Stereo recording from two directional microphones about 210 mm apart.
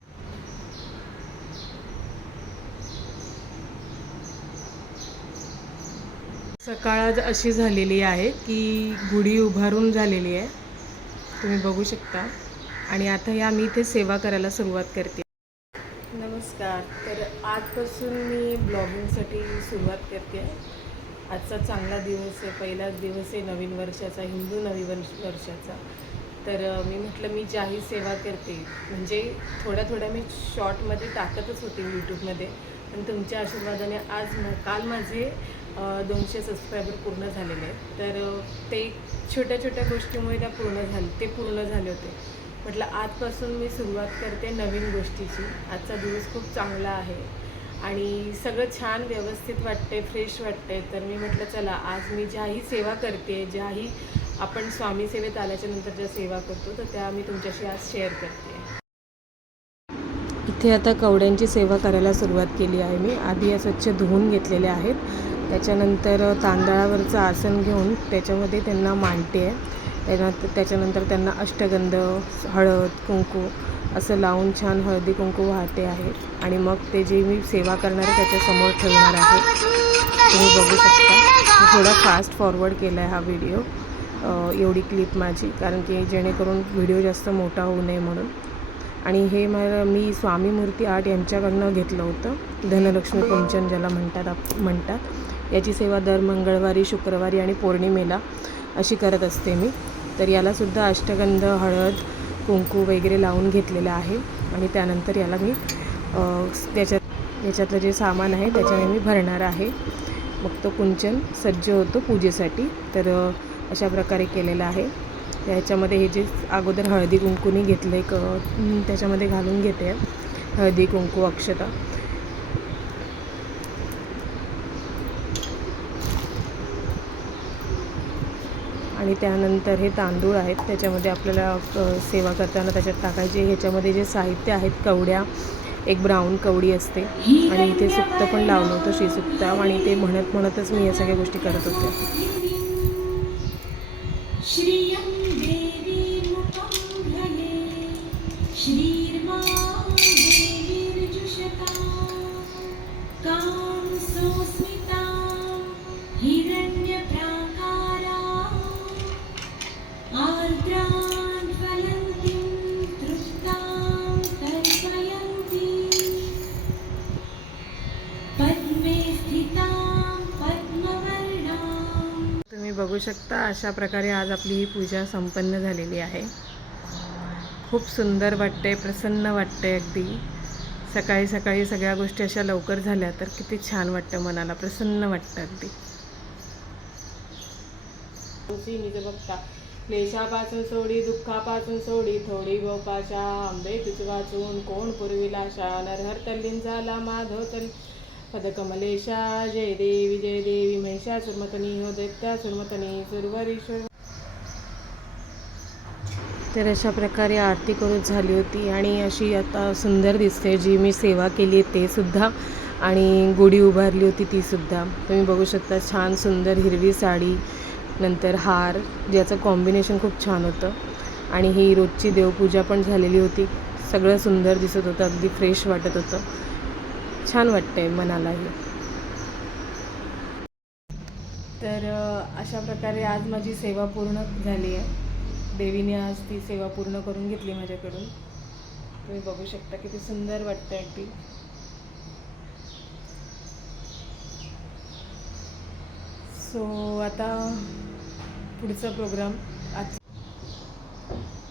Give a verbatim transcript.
सकाळ आज अशी झालेली आहे की गुढी उभारून झालेली आहे, तुम्ही बघू शकता. आणि आता या मी इथे सेवा करायला सुरुवात करते. नमस्कार. तर आजपासून मी ब्लॉगिंगसाठी सुरुवात करते. आजचा चांगला दिवस आहे, पहिलाच दिवस आहे नवीन वर्षाचा, हिंदू नवीन वर्ष वर्षाचा. तर मी म्हटलं मी ज्याही सेवा करते, म्हणजे थोड्या थोड्या मी शॉर्टमध्ये टाकतच होते यूट्यूबमध्ये, पण तुमच्या आशीर्वादाने आज काल माझे दोनशे सबस्क्रायबर पूर्ण झालेले आहेत. तर ते छोट्या छोट्या गोष्टीमुळे त्या पूर्ण झाले ते पूर्ण झाले होते. म्हटलं आजपासून मी सुरुवात करते नवीन गोष्टीची. आजचा दिवस खूप चांगला आहे आणि सगळं छान व्यवस्थित वाटते, फ्रेश वाटते. तर मी म्हटलं चला आज मी ज्याही सेवा करते, ज्याही आपण स्वामी सेवेत आल्याच्यानंतर ज्या सेवा करतो, तर त्या मी तुमच्याशी आज शेअर करते. इथे आता कवड्यांची सेवा करायला सुरुवात केली आहे मी. आधी या स्वच्छ धुवून घेतलेल्या आहेत, त्याच्यानंतर तांदळावरचं आसन घेऊन त्याच्यामध्ये त्यांना मांडते आहे. त्यानंतर त्याच्यानंतर त्यांना अष्टगंध, हळद, कुंकू असं लावून छान हळदी कुंकू वाहते आहे. आणि मग ते जे मी सेवा करणार आहे त्याच्यासमोर ठेवणार आहे. तुम्ही बघू शकता. मी थोडा फास्ट फॉरवर्ड केला आहे हा व्हिडिओ, एवढी क्लिप माझी, कारण की जेणेकरून व्हिडिओ जास्त मोठा होऊ नये म्हणून. आणि हे मला मी स्वामी मूर्ती आर्ट यांच्याकडनं घेतलं होतं, धनलक्ष्मी कुंचन ज्याला म्हणतात म्हणतात याची सेवा दर मंगळवारी, शुक्रवारी आणि पौर्णिमेला अशी करत असते मी. तर यालासुद्धा अष्टगंध, हळद, कुंकू वगैरे लावून घेतलेलं आहे. आणि त्यानंतर याला मी त्याच्यात याच्यातलं जे सामान आहे त्याच्याने मी भरणार आहे. मग तो कुंचन सज्ज होतो पूजेसाठी. तर अशा प्रकारे केलेलं आहे. त्याच्यामध्ये हे जे अगोदर हळदी कुंकूनी घेतलं एक त्याच्यामध्ये घालून घेते, हळदी कुंकू, अक्षता. आणि त्यानंतर हे तांदूळ आहेत, त्याच्यामध्ये आपल्याला सेवा करताना त्याच्यात टाकायचे. ह्याच्यामध्ये जे साहित्य आहेत, कवड्या, एक ब्राऊन कवडी असते आणि इथे सुक्त पण लावलं होतं, श्रीसुक्त. आणि ते म्हणत म्हणतच मी या सगळ्या गोष्टी करत होते. तुम्ही बघू शकता अशा प्रकारे आज आपली ही पूजा संपन्न झालेली आहे. खूप सुंदर वाटते, प्रसन्न वाटते. अगदी सकाळी सकाळी सगळ्या गोष्टी अशा लवकर झाल्या तर किती छान वाटतं, मनाला प्रसन्न वाटतं अगदी. बघता क्लेशापासून सोडी, दुःखापासून सोडी, थोडी गोपाशा, आंबे तुझ वाचून कोण पुरविलाशा, नरहर तल्लीन झाला माधव तल पदकमलेशा, जय देवी जय देवी महिषासुरमर्दिनी हो दैत्यासुरमर्दिनी सुरवरीश्वर. तर अशा प्रकारे आरती करून झाली होती आणि अशी आता सुंदर दिसते जी मी सेवा केली आहे ते सुद्धा. आणि गुढी उभारली होती ती सुद्धा तुम्ही बघू शकता. छान सुंदर हिरवी साडी, नंतर हार, ज्याचं कॉम्बिनेशन खूप छान होतं. आणि ही रोजची देवपूजा पण झालेली होती. सगळं सुंदर दिसत होतं, अगदी फ्रेश वाटत होतं, छान वाटतंय मनालाही. तर अशा प्रकारे आज माझी सेवा पूर्ण झाली आहे. देवीने आज ती सेवा पूर्ण करून घेतली माझ्याकडून. तुम्ही बघू शकता किती सुंदर वाटतं अगदी. सो आता पुढचा प्रोग्राम आज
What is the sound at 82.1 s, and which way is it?
A woman's voice, 10° right (ahead or behind).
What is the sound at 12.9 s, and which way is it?
Speech, 5° right (ahead or behind).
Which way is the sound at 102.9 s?
10° right (ahead or behind).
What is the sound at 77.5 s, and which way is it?
A woman's voice, 10° right (ahead or behind).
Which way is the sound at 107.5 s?
10° right (ahead or behind).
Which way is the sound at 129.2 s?
10° right (ahead or behind).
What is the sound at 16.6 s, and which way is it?
A woman's voice, 10° left (ahead or behind).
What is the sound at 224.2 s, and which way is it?
Speech, 5° right (ahead or behind).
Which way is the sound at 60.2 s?
20° right (ahead or behind).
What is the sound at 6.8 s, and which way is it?
Speech, 5° right (ahead or behind).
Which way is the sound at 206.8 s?
15° right (ahead or behind).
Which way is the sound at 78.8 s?
45° right (ahead or behind).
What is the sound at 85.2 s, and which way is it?
A woman's voice, 10° right (ahead or behind).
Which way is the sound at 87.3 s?
10° right (ahead or behind).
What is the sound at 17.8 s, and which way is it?
A woman's voice, 10° left (ahead or behind).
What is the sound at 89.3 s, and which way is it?
A woman's voice, 10° right (ahead or behind).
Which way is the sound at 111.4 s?
10° right (ahead or behind).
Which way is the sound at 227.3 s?
10° right (ahead or behind).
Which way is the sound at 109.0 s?
10° right (ahead or behind).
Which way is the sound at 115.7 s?
10° right (ahead or behind).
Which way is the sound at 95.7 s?
10° right (ahead or behind).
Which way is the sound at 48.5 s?
10° left (ahead or behind).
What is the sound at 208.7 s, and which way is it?
Speech, 10° right (ahead or behind).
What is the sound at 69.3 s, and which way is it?
A woman's voice, 15° right (ahead or behind).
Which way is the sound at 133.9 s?
10° right (ahead or behind).